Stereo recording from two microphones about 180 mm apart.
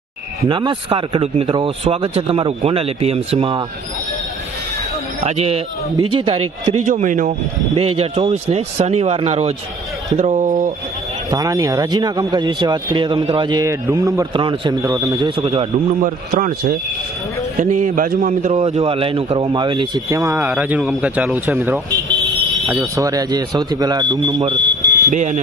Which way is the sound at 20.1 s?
15° right (ahead or behind).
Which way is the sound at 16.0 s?
50° right (ahead or behind).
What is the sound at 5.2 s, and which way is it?
Speech, 35° right (ahead or behind).